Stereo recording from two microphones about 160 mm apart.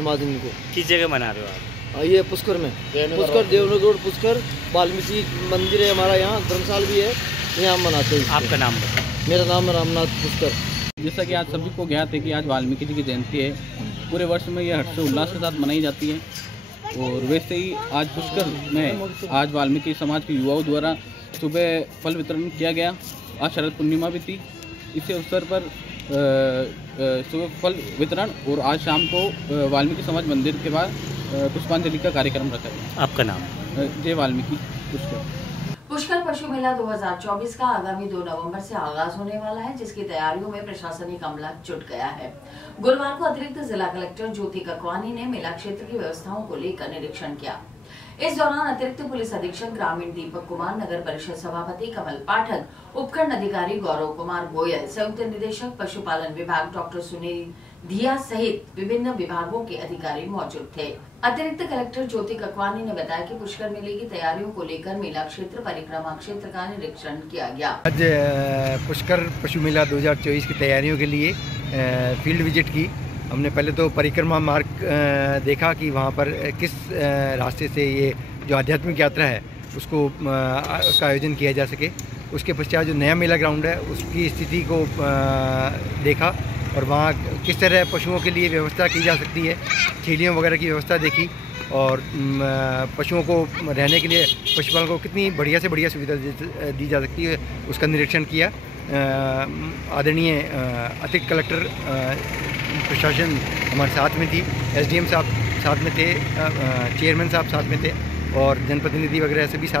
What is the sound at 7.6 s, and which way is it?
Speech, centre (ahead or behind).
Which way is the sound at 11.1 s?
5° right (ahead or behind).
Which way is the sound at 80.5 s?
20° left (ahead or behind).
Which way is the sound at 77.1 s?
10° left (ahead or behind).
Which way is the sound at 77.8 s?
10° right (ahead or behind).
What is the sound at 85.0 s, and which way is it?
Speech, 10° left (ahead or behind).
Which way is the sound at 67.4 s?
Centre (ahead or behind).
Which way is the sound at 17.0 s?
5° right (ahead or behind).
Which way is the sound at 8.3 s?
15° left (ahead or behind).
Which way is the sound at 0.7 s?
10° left (ahead or behind).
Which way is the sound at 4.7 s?
Centre (ahead or behind).